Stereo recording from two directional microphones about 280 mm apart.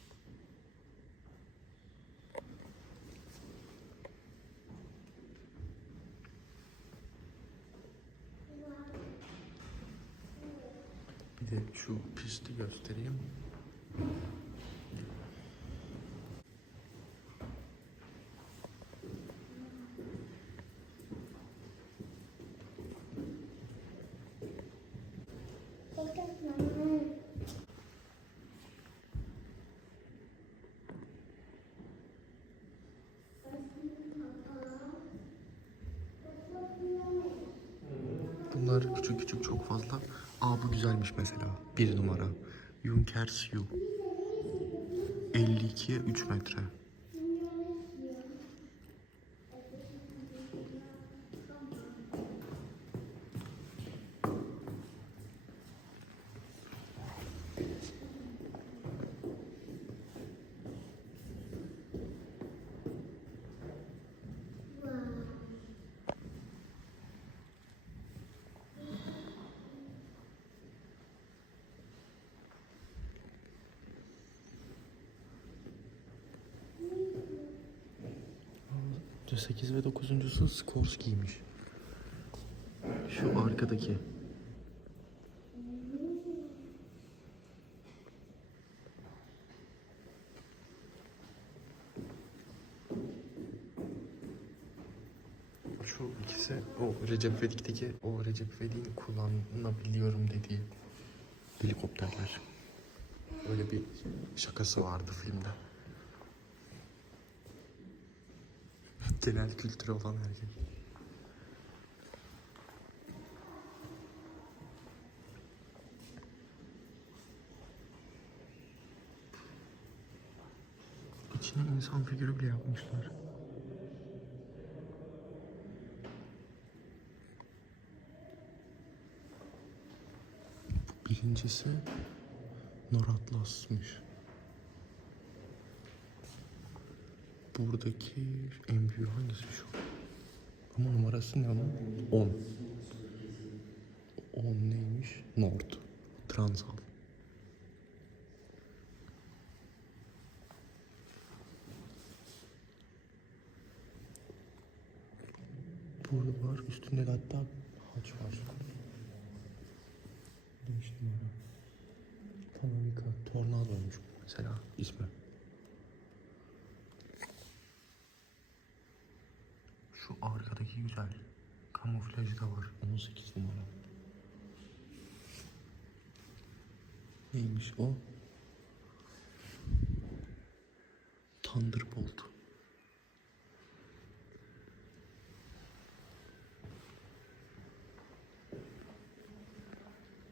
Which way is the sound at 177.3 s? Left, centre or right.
Right.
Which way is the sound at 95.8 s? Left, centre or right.
Centre.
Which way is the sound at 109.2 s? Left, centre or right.
Centre.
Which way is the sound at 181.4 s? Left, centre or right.
Centre.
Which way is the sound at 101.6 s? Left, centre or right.
Centre.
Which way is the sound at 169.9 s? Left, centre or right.
Centre.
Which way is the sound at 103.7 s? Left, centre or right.
Centre.